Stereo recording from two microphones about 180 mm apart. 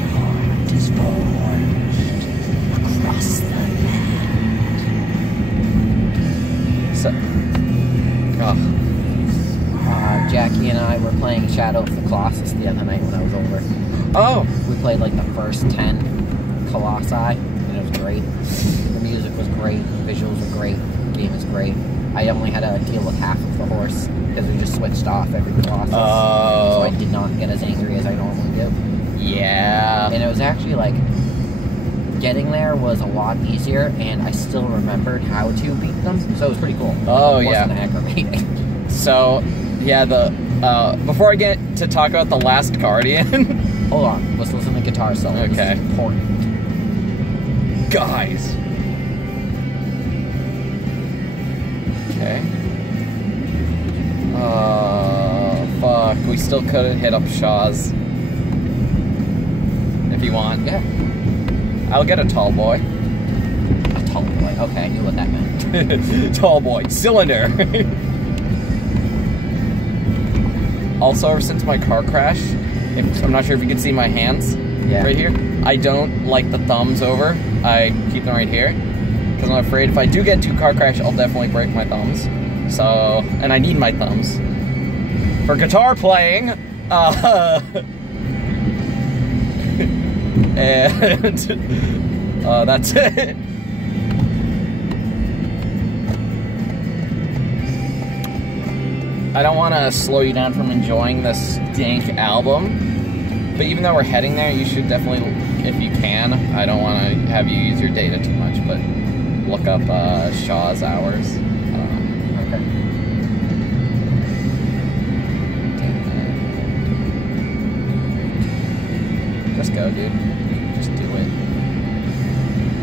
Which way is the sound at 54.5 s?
15° right (ahead or behind).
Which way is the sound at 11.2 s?
25° left (ahead or behind).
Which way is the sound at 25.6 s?
15° right (ahead or behind).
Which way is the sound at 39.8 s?
15° right (ahead or behind).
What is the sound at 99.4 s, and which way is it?
Speech, 20° right (ahead or behind).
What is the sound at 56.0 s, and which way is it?
Speech, 15° right (ahead or behind).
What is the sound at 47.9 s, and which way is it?
Speech, 15° right (ahead or behind).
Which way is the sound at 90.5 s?
20° right (ahead or behind).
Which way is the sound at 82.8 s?
20° right (ahead or behind).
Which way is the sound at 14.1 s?
15° right (ahead or behind).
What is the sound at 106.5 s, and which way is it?
Speech, 15° right (ahead or behind).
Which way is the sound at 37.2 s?
15° right (ahead or behind).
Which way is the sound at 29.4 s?
15° right (ahead or behind).